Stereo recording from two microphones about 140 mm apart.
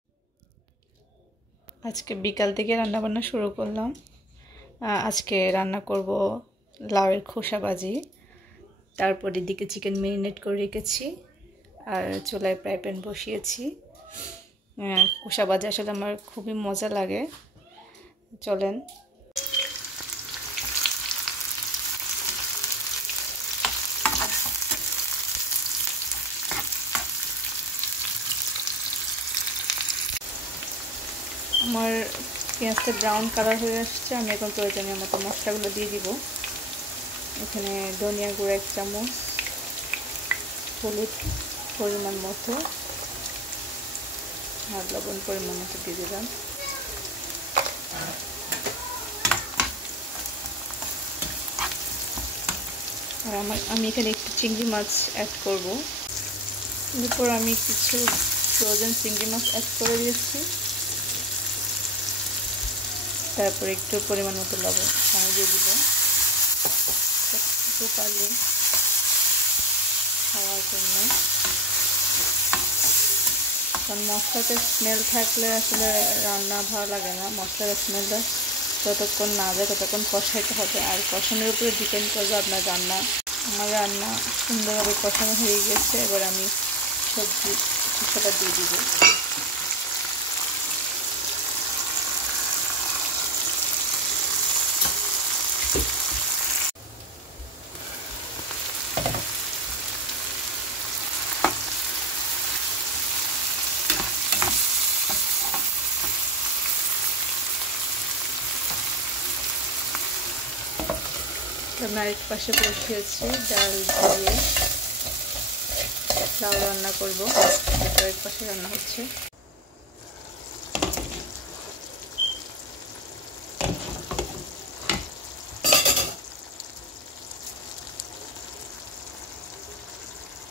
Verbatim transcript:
আজকে বিকাল থেকে রান্না বান্না শুরু করলাম। আজকে রান্না করব লাউয়ের খোসা ভাজি। তারপর এদিকে চিকেন ম্যারিনেট করে রেখেছি আর চুলায় ফ্রাই প্যান বসিয়েছি। খোসা ভাজি আসলে আমার খুবই মজা লাগে। চলেন আমার পেঁয়াজটা ব্রাউন কালার হয়ে আসছে। আমি এখন প্রয়োজনীয় মতো মশলাগুলো দিয়ে দিব। এখানে ধনিয়া গুঁড়ো এক চামচ, হলুদ পরিমাণ মতো আর লবণ পরিমাণ মতো দিয়ে দিলাম। আর আমার আমি এখানে একটু চিংড়ি মাছ অ্যাড করব। এরপর আমি কিছু ফ্রোজেন চিংড়ি মাছ অ্যাড করে দিয়েছি। তারপর একটু পরিমাণ মতো লবণ পানি দিয়ে দিব। প্রপারলি খাওয়ার জন্য, কারণ মশলাতে স্মেল থাকলে আসলে রান্না ভালো লাগে না। মশলার স্মেলটা যতক্ষণ না যায় ততক্ষণ কষাইতে হবে। আর কষানোর উপরে ডিপেন্ড করবে আপনার রান্না। আমার রান্না সুন্দরভাবে কষানো হয়ে গেছে। এবার আমি সবজি খোসাটা দিয়ে দিব। আমি আরেক পাশে বসিয়েছি ডাল দিয়ে লাউ রান্না করব। আরেক পাশে রান্না হচ্ছে।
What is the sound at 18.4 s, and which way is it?
Speech, 5° left (ahead or behind).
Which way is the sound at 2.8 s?
10° left (ahead or behind).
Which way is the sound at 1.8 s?
25° left (ahead or behind).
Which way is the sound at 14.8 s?
15° left (ahead or behind).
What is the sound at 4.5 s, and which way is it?
A woman's voice, 25° left (ahead or behind).